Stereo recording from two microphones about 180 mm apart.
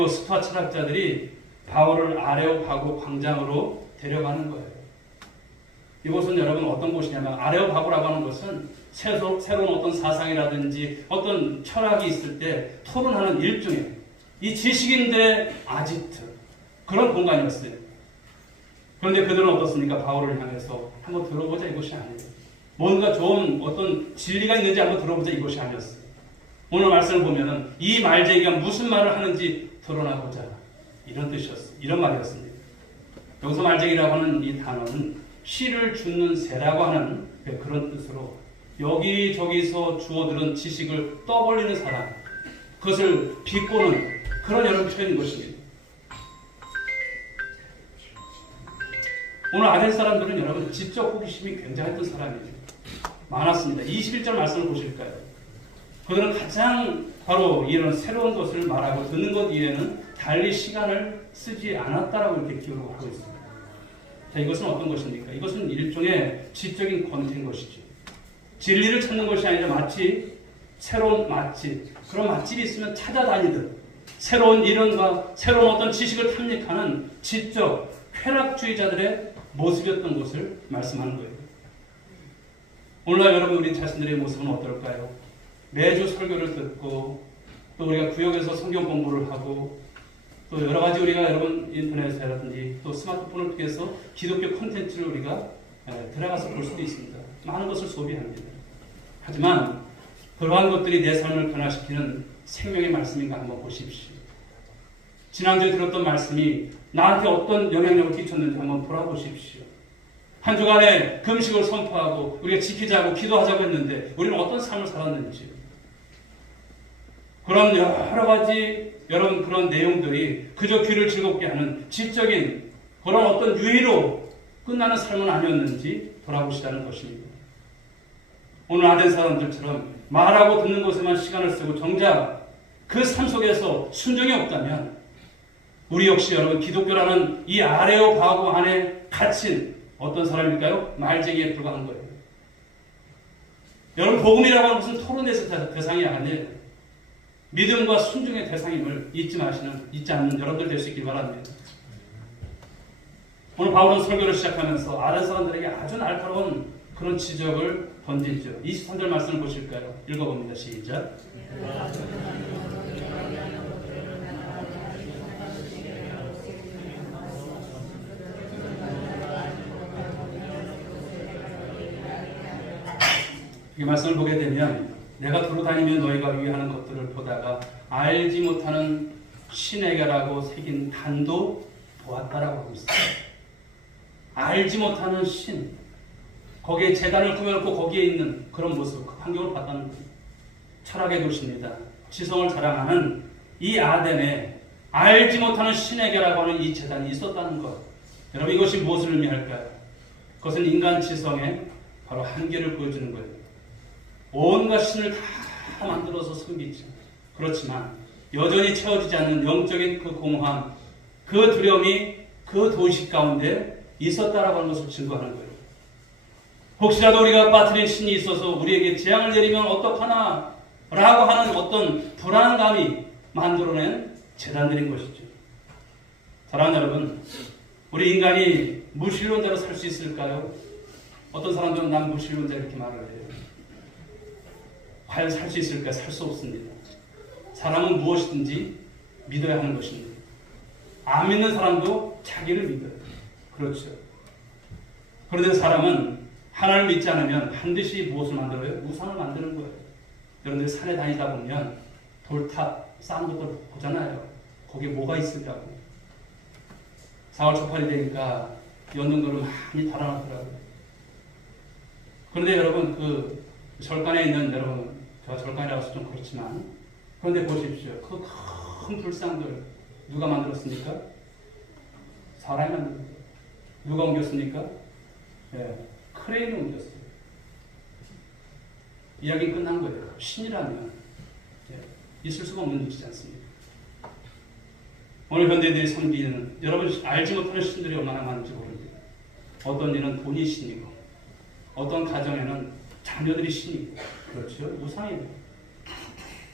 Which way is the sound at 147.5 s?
40° right (ahead or behind).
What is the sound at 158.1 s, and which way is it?
A man's voice, 40° right (ahead or behind).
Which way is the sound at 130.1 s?
40° right (ahead or behind).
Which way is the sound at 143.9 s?
40° right (ahead or behind).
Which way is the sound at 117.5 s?
40° right (ahead or behind).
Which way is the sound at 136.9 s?
40° right (ahead or behind).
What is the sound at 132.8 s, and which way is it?
A man's voice, 40° right (ahead or behind).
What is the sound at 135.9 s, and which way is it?
A man's voice, 40° right (ahead or behind).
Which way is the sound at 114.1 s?
40° right (ahead or behind).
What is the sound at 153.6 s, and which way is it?
A man's voice, 40° right (ahead or behind).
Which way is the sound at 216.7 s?
40° right (ahead or behind).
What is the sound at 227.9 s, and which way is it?
A man's voice, 40° right (ahead or behind).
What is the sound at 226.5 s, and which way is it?
A man's voice, 40° right (ahead or behind).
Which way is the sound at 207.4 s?
40° right (ahead or behind).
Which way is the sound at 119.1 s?
40° right (ahead or behind).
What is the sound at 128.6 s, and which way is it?
A man's voice, 40° right (ahead or behind).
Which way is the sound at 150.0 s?
40° right (ahead or behind).